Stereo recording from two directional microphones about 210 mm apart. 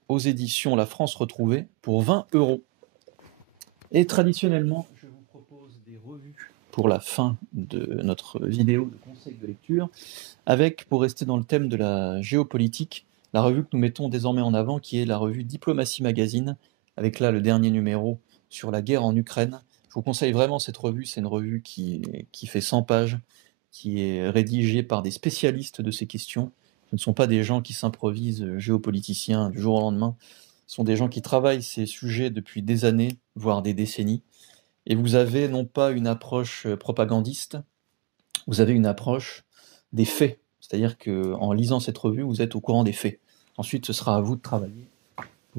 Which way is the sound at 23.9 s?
40° right (ahead or behind).